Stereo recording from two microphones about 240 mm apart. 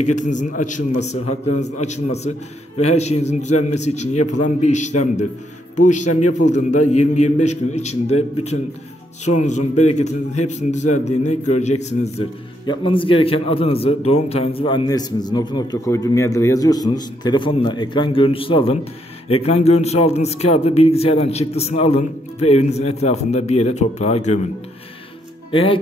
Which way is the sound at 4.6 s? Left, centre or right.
Left.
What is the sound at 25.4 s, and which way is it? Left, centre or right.
Speech, left.